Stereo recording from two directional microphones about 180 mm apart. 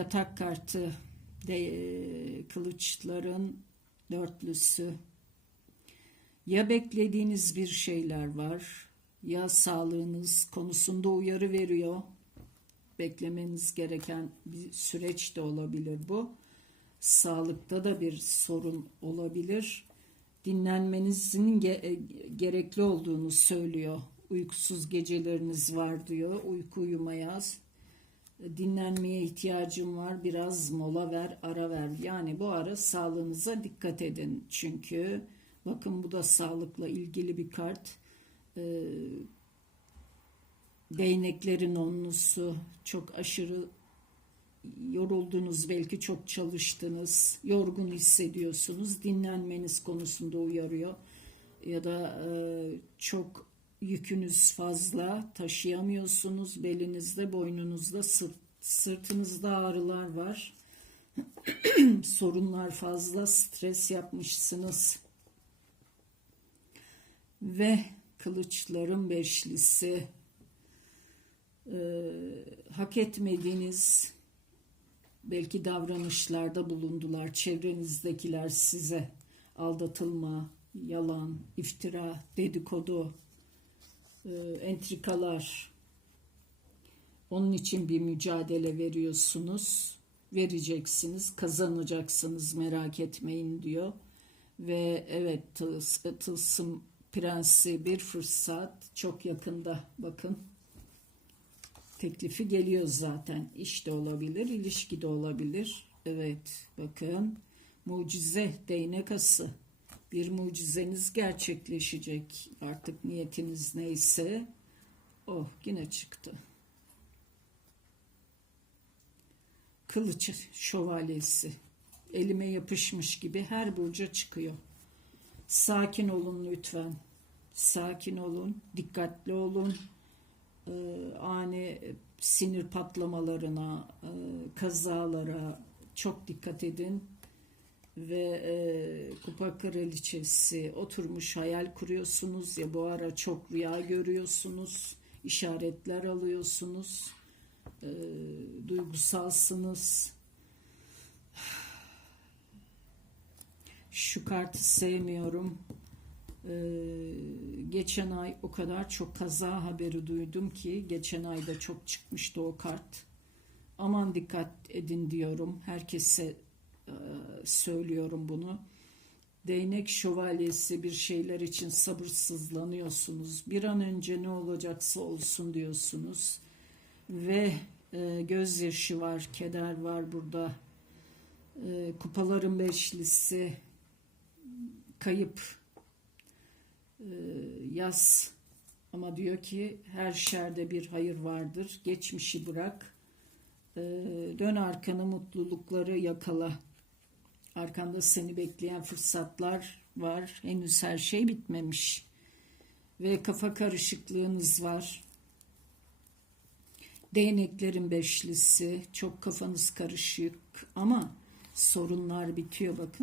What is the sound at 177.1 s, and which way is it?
Speech, 40° right (ahead or behind).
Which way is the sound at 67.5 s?
45° right (ahead or behind).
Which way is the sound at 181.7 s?
40° right (ahead or behind).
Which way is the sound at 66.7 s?
40° right (ahead or behind).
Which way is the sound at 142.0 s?
40° right (ahead or behind).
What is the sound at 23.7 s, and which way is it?
Speech, 40° right (ahead or behind).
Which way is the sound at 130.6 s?
40° right (ahead or behind).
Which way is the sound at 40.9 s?
40° right (ahead or behind).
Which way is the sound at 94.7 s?
40° right (ahead or behind).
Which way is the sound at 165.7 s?
45° right (ahead or behind).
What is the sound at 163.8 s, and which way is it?
Speech, 40° right (ahead or behind).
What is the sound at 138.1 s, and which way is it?
Speech, 45° right (ahead or behind).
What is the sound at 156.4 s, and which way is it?
Speech, 40° right (ahead or behind).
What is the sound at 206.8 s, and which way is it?
Speech, 40° right (ahead or behind).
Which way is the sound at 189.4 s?
45° right (ahead or behind).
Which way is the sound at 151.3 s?
40° right (ahead or behind).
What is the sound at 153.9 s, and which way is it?
Speech, 40° right (ahead or behind).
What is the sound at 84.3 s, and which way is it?
Speech, 25° right (ahead or behind).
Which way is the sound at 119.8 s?
45° right (ahead or behind).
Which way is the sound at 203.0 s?
40° right (ahead or behind).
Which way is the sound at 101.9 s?
45° right (ahead or behind).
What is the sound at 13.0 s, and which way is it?
Speech, 45° right (ahead or behind).